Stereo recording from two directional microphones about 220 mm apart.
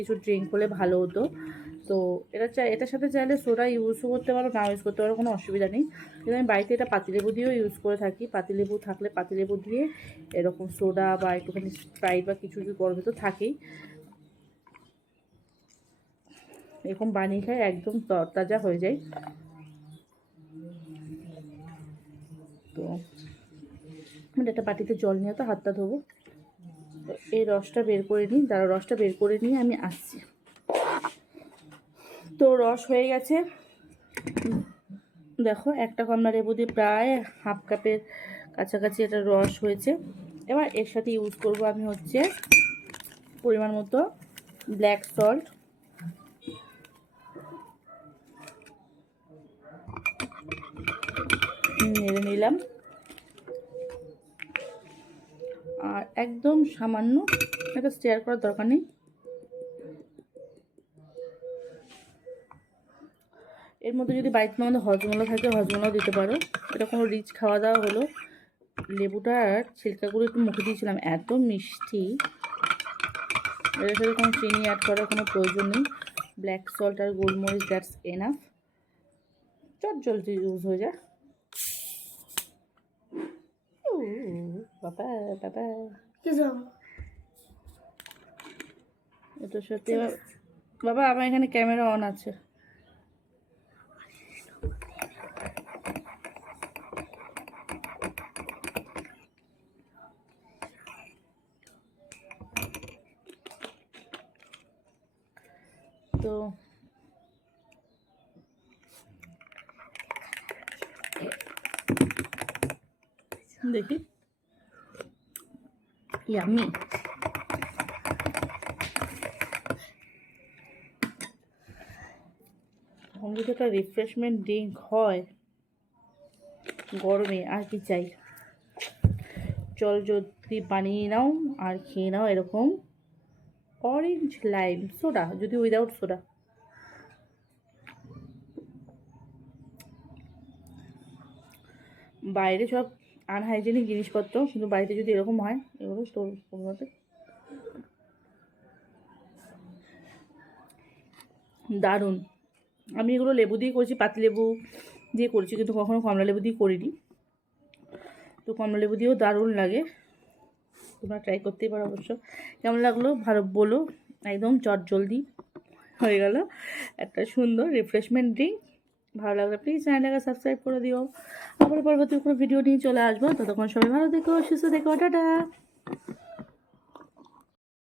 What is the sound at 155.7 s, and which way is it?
Speech, centre (ahead or behind).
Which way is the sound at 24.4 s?
5° left (ahead or behind).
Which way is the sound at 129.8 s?
Centre (ahead or behind).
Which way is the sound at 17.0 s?
Centre (ahead or behind).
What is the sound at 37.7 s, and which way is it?
Speech, 15° left (ahead or behind).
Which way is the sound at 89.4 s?
Centre (ahead or behind).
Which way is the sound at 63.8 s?
Centre (ahead or behind).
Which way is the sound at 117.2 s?
Centre (ahead or behind).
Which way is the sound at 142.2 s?
Centre (ahead or behind).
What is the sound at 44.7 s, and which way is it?
Dishes, centre (ahead or behind).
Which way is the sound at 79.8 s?
5° left (ahead or behind).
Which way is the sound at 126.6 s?
Centre (ahead or behind).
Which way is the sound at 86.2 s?
45° left (ahead or behind).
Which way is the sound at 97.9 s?
Centre (ahead or behind).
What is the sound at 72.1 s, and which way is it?
Stir, centre (ahead or behind).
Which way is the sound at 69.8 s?
15° left (ahead or behind).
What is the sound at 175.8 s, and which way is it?
Power windows, centre (ahead or behind).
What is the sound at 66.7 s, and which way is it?
Speech, centre (ahead or behind).